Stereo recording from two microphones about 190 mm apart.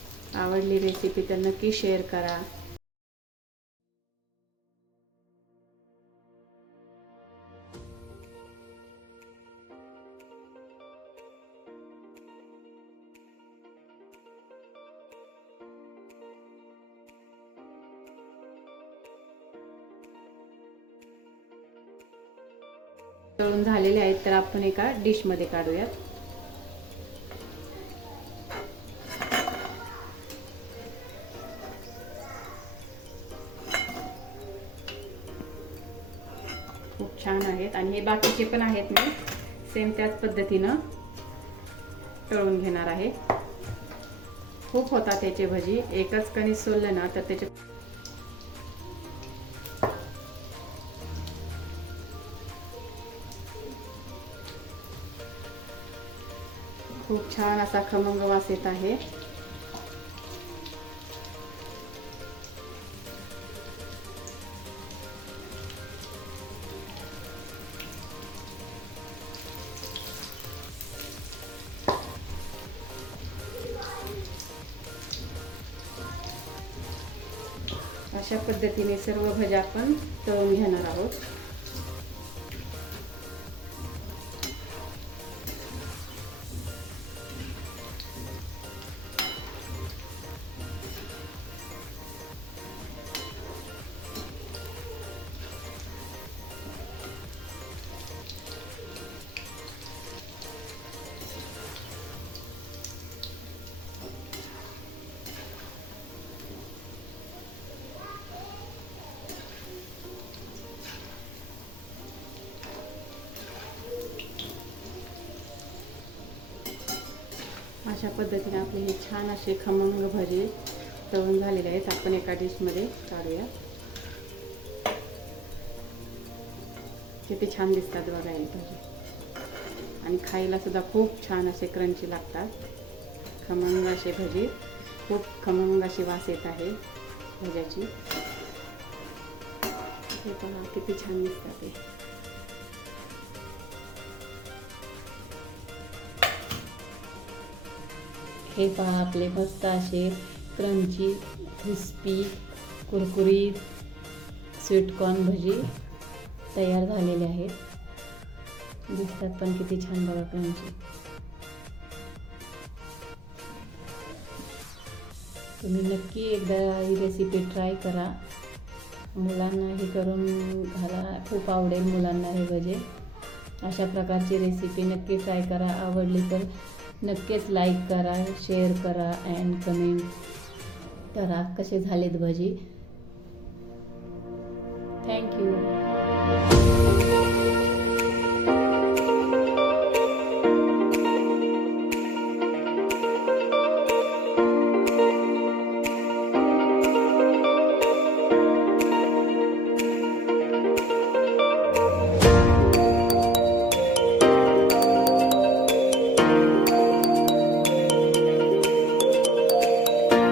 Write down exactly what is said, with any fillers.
आवडली रेसिपी तर नक्की शेअर करा. तळून झालेले आहेत तर आपण एका डिश मध्ये काढूयात. खूप छान आहेत आणि हे बाकीचे पण आहेत, मी सेम त्याच पद्धतीनं तळून घेणार आहे. खूप होतात त्याचे भजी, एकच कणीस सोललं ना तर त्याचे खूप छान असा खमंग वास येत आहे. अशा पद्धतीने सर्व भज्या आपण तळून घेणार आहोत. अशा पद्धतीने आपले हे छान असे खमंग भजी तळून झालेले आहेत. आपण एका डिश मध्ये काढूया. किती छान दिसतात बघा हे भजी, आणि खायला सुद्धा खूप छान असे क्रंची लागतात. खमंग असे भजी, खूप खमंग अशी वास येत आहे भज्याची. हे पहा किती छान दिसतात ते. हे पहा आपले मस्त असे क्रंची, क्रिस्पी, कुरकुरीत स्वीटकॉर्न भजी तयार झालेले आहेत. दिसतात पण किती छान बघा क्रंची. तुम्ही नक्की एकदा ही रेसिपी ट्राय करा. मुलांना हे करून घाला, खूप आवडेल मुलांना हे भजे. अशा प्रकारची रेसिपी नक्की ट्राय करा. आवडली तर नक्कीच लाईक करा, शेअर करा अँड कमेंट करा कसे झालेत भजी. थँक्यू.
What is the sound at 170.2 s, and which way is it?
Music, centre (ahead or behind).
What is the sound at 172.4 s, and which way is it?
Speech, centre (ahead or behind).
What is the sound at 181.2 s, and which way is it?
A woman's voice, 30° right (ahead or behind).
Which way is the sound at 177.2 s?
30° right (ahead or behind).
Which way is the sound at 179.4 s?
Centre (ahead or behind).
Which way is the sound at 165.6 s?
Centre (ahead or behind).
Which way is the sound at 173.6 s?
30° right (ahead or behind).